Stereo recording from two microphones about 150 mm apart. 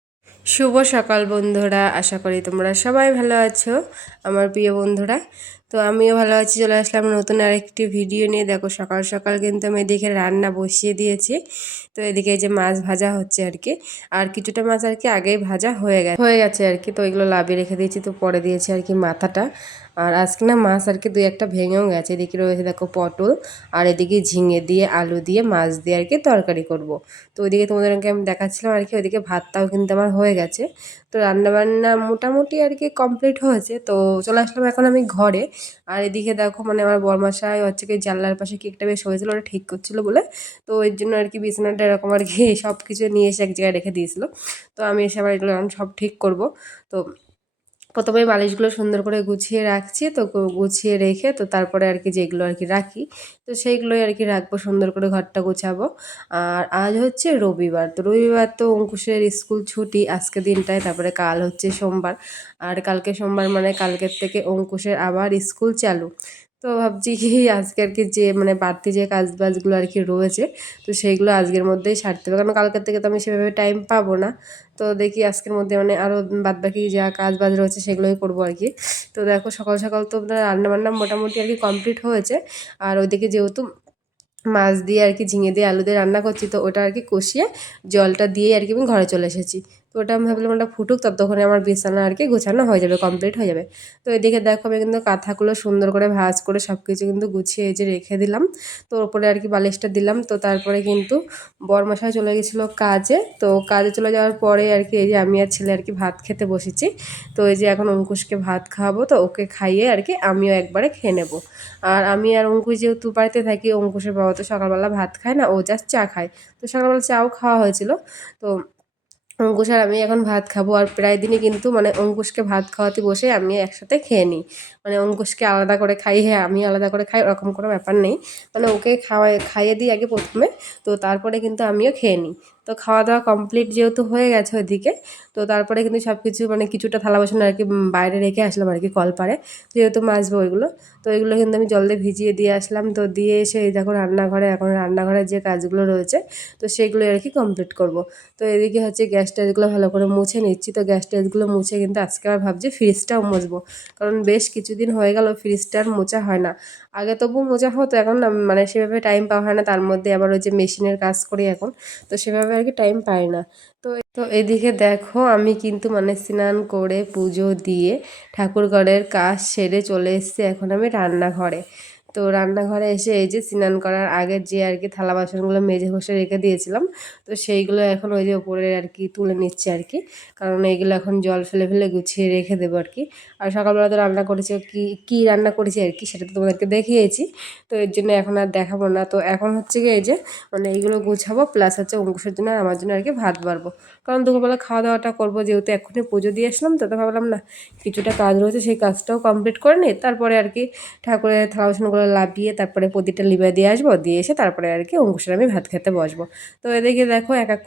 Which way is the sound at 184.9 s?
30° right (ahead or behind).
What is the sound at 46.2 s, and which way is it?
Speech, 15° right (ahead or behind).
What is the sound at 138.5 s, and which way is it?
A woman's voice, 20° right (ahead or behind).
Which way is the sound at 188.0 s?
5° right (ahead or behind).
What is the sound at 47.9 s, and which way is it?
A woman's voice, 10° right (ahead or behind).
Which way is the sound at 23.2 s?
25° right (ahead or behind).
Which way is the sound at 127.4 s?
20° right (ahead or behind).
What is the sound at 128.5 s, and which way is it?
A woman's voice, 30° right (ahead or behind).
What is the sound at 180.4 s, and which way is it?
A woman's voice, 15° right (ahead or behind).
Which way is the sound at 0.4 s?
10° right (ahead or behind).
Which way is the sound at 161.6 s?
25° right (ahead or behind).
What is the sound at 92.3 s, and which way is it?
Speech, 25° right (ahead or behind).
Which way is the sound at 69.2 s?
20° right (ahead or behind).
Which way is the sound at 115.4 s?
20° right (ahead or behind).